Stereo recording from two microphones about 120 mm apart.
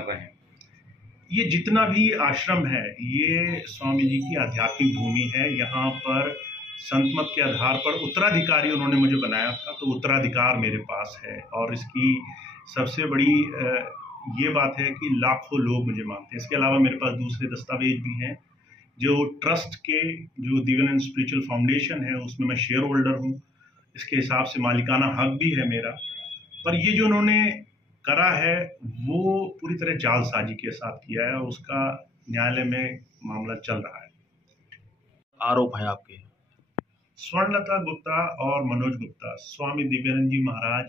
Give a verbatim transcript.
रहे हैं। ये जितना भी आश्रम है ये स्वामी जी की आध्यात्मिक भूमि है। यहाँ पर संत मत के आधार पर उत्तराधिकारी उन्होंने मुझे बनाया था, तो उत्तराधिकार मेरे पास है। और इसकी सबसे बड़ी ये बात है कि लाखों लोग मुझे मानते हैं। इसके अलावा मेरे पास दूसरे दस्तावेज भी हैं जो ट्रस्ट के, जो दिव्यानंद स्पिरिचुअल फाउंडेशन है उसमें मैं शेयर होल्डर हूँ, इसके हिसाब से मालिकाना हक भी है मेरा। पर ये जो उन्होंने करा है वो पूरी तरह जालसाजी के साथ किया है और उसका न्यायालय में मामला चल रहा है। आरोप है आपके? स्वर्णलता गुप्ता और मनोज गुप्ता स्वामी दिव्यानंद जी महाराज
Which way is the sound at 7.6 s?
30° right (ahead or behind).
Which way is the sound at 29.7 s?
40° right (ahead or behind).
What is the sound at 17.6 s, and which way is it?
A man's voice, 35° right (ahead or behind).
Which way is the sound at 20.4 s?
35° right (ahead or behind).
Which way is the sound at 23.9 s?
40° right (ahead or behind).